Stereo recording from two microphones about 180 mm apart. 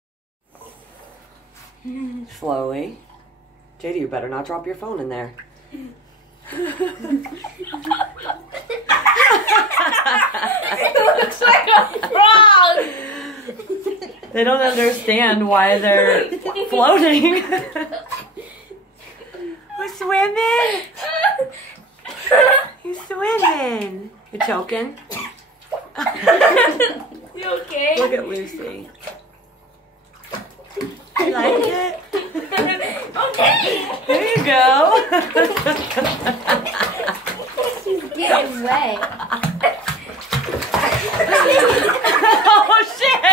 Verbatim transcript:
Slowly. J D, you better not drop your phone in there. It looks like a frog! They don't understand why they're floating. We're swimming! You're swimming! You're choking? You okay? Look at Lucy. You like it? Okay! There you go! She's getting wet. Oh shit!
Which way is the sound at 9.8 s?
5° left (ahead or behind).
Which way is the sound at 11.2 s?
25° left (ahead or behind).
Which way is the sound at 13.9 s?
5° left (ahead or behind).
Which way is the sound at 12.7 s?
5° left (ahead or behind).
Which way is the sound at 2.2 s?
Centre (ahead or behind).